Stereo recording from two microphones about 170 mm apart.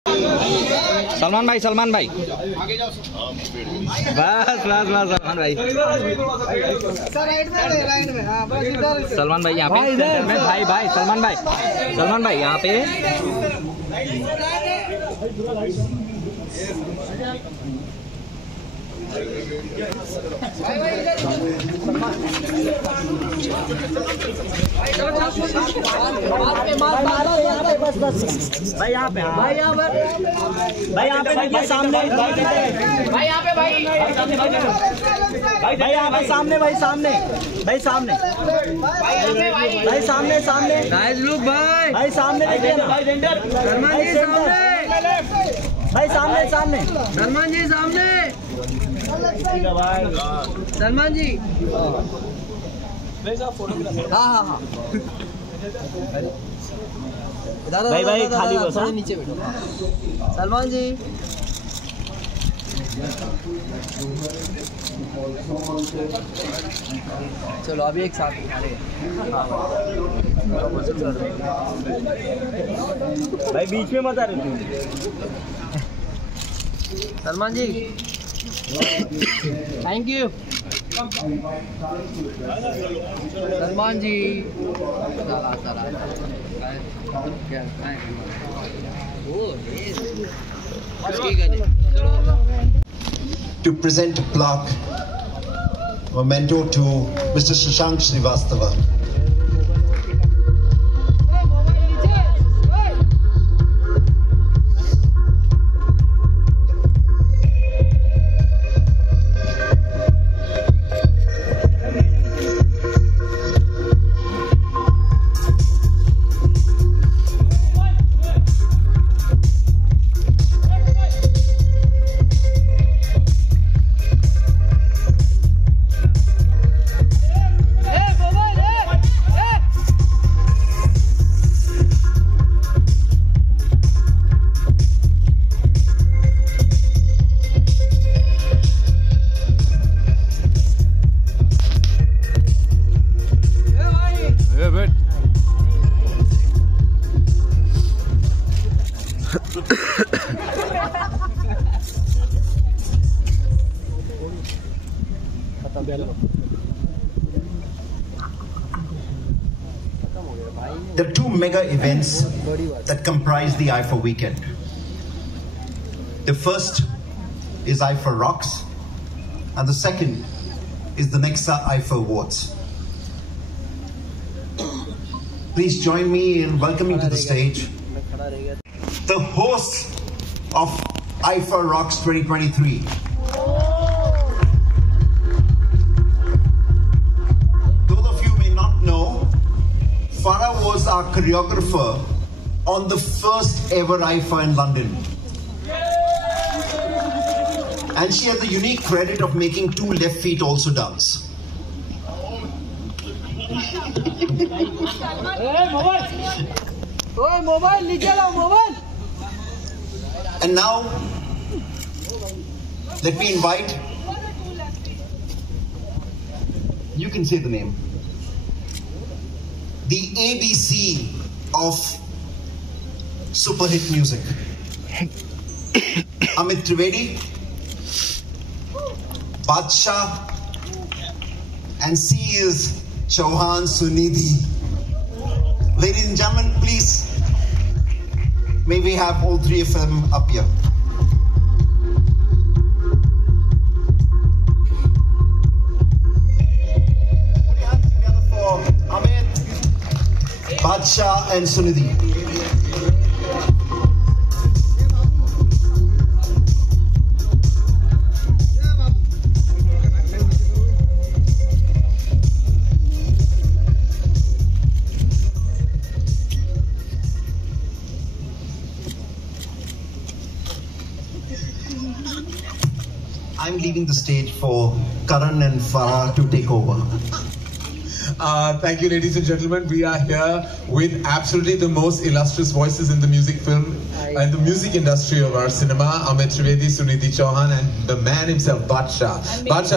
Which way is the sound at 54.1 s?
50° left (ahead or behind).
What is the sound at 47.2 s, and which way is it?
Speech, 60° left (ahead or behind).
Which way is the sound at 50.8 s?
70° left (ahead or behind).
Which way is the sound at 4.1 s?
55° left (ahead or behind).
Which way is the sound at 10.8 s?
30° left (ahead or behind).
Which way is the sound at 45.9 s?
35° left (ahead or behind).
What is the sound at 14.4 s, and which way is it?
A man's voice, 70° left (ahead or behind).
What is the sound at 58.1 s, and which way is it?
Speech, 40° left (ahead or behind).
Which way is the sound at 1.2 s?
50° left (ahead or behind).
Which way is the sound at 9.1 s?
45° left (ahead or behind).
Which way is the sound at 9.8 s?
35° right (ahead or behind).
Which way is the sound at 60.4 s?
25° left (ahead or behind).